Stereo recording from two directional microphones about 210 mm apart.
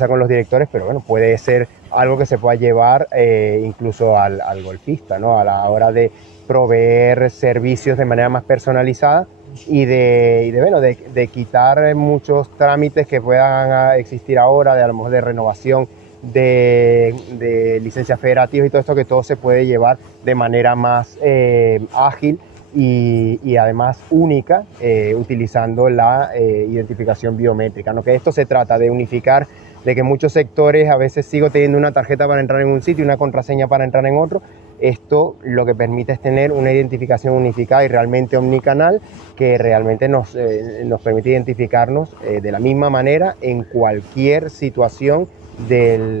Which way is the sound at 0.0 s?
50° right (ahead or behind).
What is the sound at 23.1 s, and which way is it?
Speech, 60° right (ahead or behind).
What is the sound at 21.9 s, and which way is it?
Speech, 50° right (ahead or behind).